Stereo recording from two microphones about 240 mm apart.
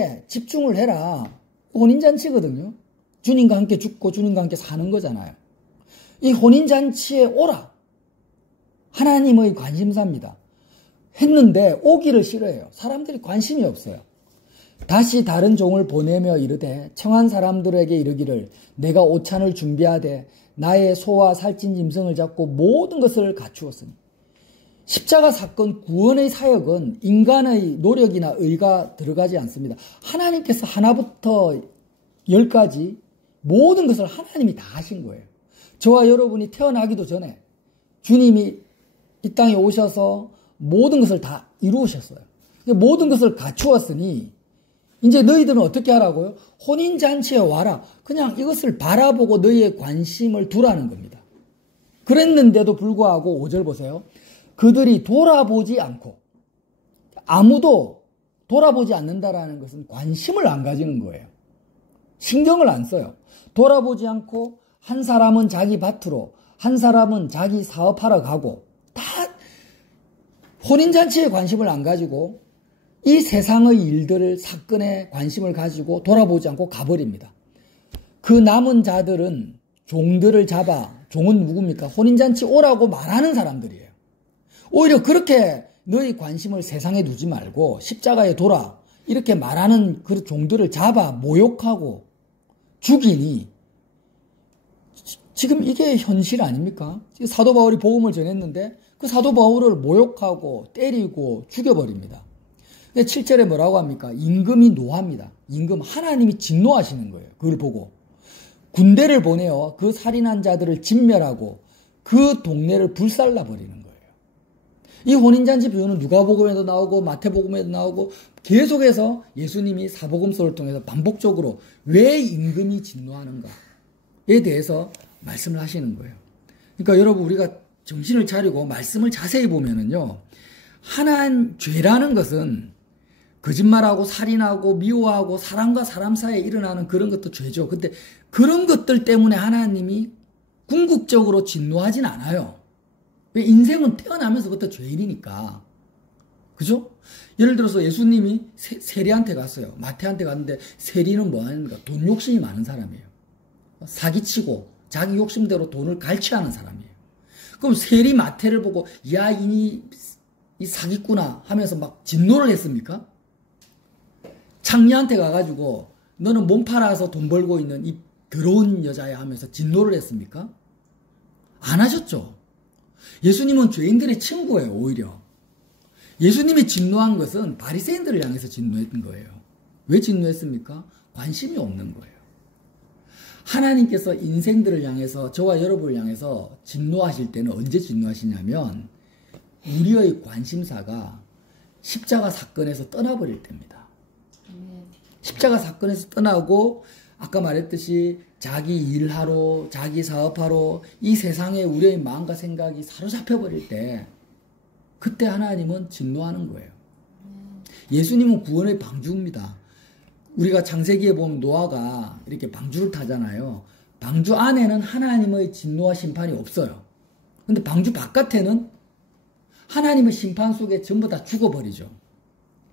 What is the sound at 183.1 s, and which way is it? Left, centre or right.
A woman's voice, left.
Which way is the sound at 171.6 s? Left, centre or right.
Left.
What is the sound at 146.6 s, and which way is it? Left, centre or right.
Speech, left.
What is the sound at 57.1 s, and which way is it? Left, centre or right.
A woman's voice, left.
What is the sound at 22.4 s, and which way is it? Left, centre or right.
A woman's voice, left.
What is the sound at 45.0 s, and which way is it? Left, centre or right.
Speech, left.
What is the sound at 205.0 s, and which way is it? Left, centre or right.
Speech, left.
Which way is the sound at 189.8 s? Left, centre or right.
Left.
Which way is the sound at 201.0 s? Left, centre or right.
Left.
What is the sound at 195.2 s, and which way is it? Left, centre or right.
A woman's voice, left.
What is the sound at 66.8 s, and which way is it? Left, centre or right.
A woman's voice, left.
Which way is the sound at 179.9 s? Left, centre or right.
Left.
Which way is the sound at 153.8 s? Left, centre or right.
Left.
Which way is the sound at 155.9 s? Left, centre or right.
Left.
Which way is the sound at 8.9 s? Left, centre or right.
Left.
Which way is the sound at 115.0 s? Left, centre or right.
Left.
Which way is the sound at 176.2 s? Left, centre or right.
Left.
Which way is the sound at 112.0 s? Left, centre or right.
Left.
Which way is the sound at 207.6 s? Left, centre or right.
Left.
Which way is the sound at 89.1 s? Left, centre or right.
Left.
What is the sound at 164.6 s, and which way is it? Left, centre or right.
Speech, left.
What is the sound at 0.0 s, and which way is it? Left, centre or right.
Speech, left.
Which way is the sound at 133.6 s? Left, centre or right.
Left.